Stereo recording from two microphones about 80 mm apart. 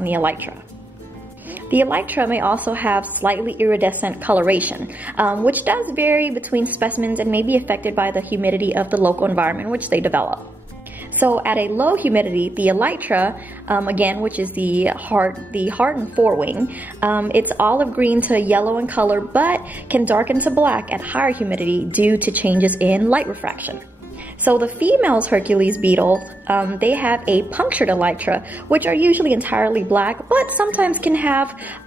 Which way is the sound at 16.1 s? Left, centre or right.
Centre.